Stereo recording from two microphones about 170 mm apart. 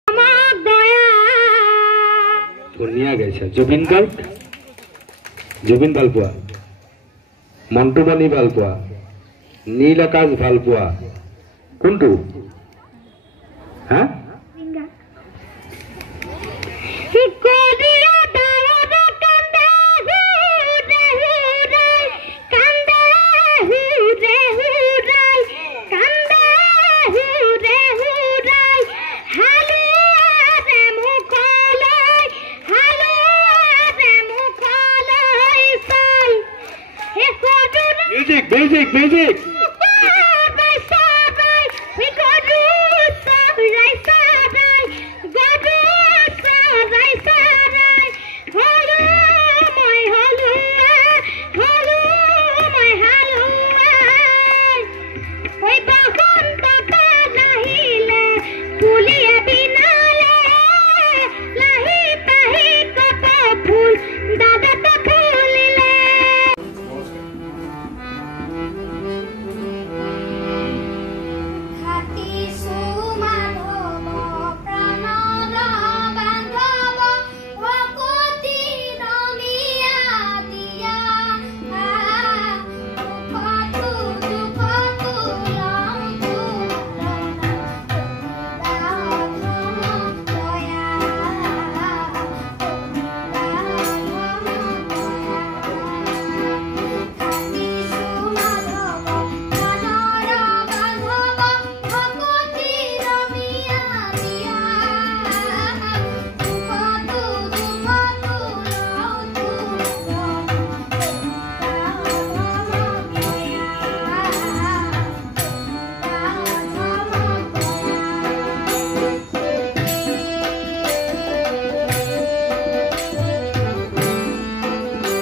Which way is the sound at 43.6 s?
60° right (ahead or behind).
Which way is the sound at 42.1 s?
75° right (ahead or behind).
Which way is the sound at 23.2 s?
50° right (ahead or behind).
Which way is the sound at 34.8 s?
40° right (ahead or behind).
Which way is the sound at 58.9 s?
70° right (ahead or behind).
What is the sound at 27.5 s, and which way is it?
Music, 65° right (ahead or behind).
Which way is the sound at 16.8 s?
50° right (ahead or behind).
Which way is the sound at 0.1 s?
90° right.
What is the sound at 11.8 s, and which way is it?
A man's voice, 80° right.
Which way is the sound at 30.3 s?
75° right (ahead or behind).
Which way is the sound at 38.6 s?
65° right (ahead or behind).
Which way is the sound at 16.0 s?
90° left.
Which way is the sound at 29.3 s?
70° right (ahead or behind).